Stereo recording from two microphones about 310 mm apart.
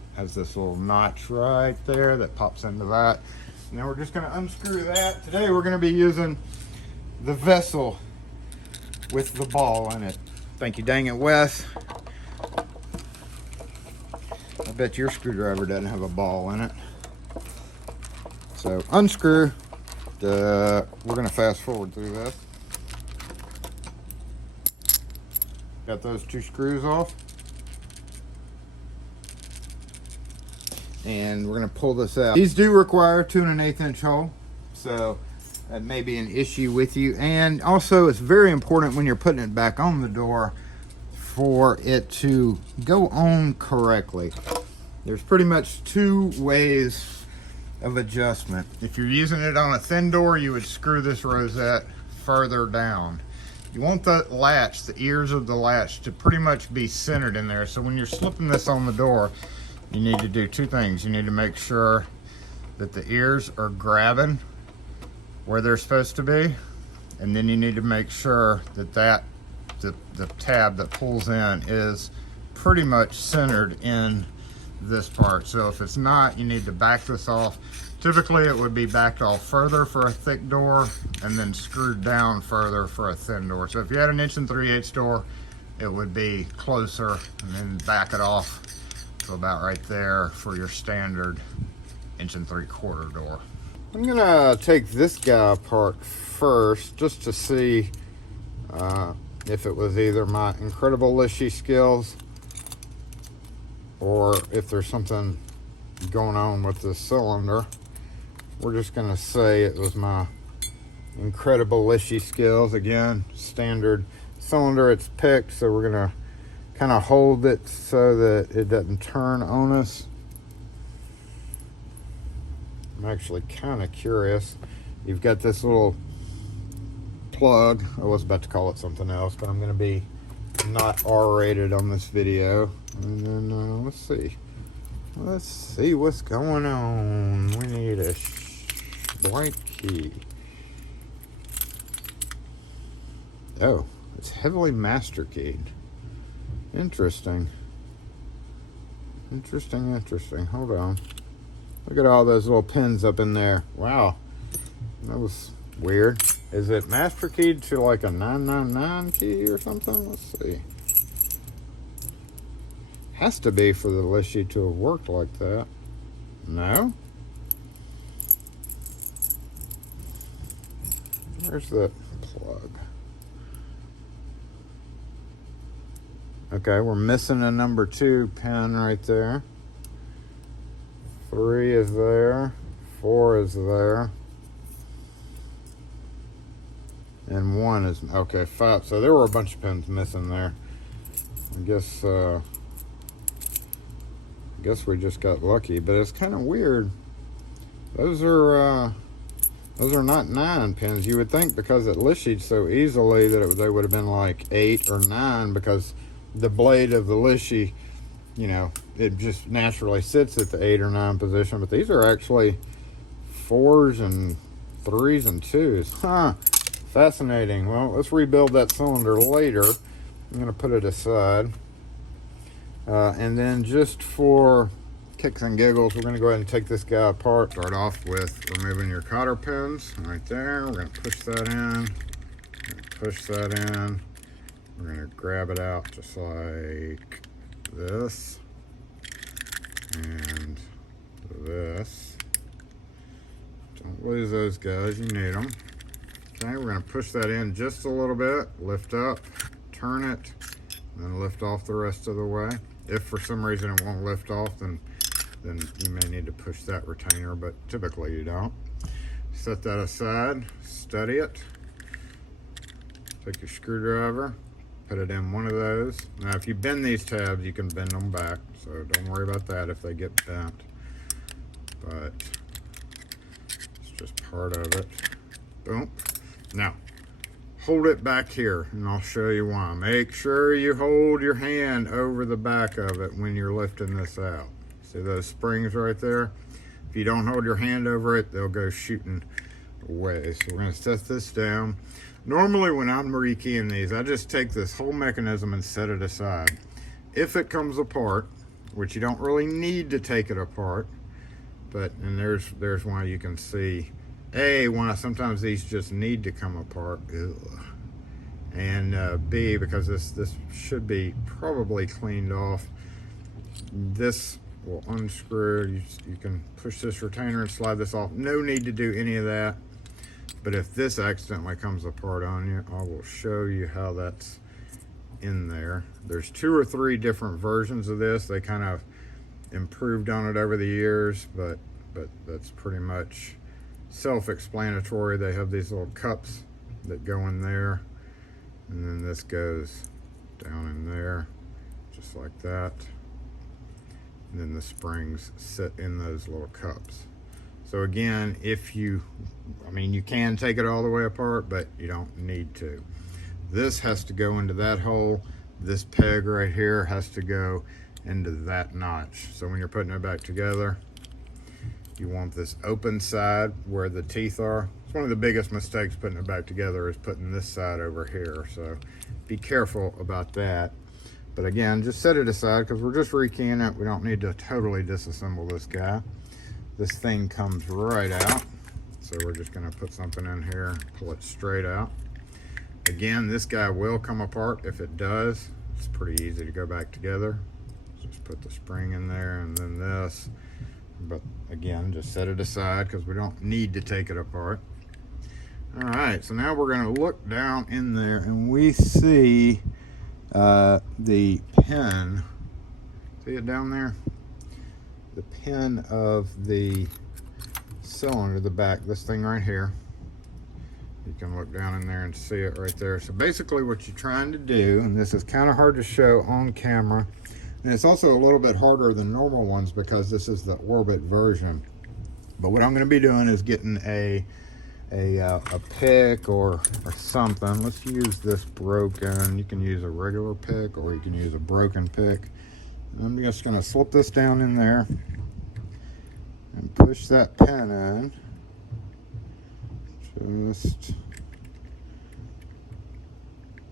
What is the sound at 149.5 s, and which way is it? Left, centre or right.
Speech, centre.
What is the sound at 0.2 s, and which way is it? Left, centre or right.
Speech, centre.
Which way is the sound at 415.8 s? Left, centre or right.
Right.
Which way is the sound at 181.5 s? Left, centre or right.
Centre.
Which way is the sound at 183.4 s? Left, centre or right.
Centre.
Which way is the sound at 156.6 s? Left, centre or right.
Centre.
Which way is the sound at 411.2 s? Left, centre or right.
Centre.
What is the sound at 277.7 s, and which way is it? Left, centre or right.
Speech, centre.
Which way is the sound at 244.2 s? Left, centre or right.
Centre.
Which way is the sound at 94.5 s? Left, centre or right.
Centre.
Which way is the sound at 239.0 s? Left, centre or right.
Centre.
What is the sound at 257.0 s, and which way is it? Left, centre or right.
Speech, centre.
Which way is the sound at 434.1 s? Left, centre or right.
Left.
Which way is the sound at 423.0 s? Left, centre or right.
Right.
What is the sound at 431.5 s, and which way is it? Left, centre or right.
Speech, left.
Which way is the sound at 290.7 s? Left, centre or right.
Centre.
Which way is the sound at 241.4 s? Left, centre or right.
Centre.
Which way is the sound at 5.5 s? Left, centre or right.
Centre.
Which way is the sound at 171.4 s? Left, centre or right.
Centre.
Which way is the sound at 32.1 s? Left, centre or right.
Centre.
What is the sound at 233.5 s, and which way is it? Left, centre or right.
Typing, centre.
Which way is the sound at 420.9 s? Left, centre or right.
Right.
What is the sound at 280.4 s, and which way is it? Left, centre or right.
Speech, centre.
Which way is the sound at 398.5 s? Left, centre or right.
Left.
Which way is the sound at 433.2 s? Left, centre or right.
Right.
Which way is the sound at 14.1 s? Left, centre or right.
Centre.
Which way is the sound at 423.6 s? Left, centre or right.
Centre.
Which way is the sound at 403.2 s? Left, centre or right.
Centre.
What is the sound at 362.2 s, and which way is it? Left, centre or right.
Speech, centre.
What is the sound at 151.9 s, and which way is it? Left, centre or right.
Speech, centre.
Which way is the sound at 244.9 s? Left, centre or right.
Centre.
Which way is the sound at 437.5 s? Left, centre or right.
Left.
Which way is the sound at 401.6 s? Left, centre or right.
Centre.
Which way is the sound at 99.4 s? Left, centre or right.
Centre.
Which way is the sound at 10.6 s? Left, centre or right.
Centre.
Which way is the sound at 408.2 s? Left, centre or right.
Centre.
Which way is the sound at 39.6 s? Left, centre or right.
Centre.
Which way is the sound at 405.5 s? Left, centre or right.
Centre.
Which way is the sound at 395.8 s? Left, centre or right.
Centre.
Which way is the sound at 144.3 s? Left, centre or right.
Centre.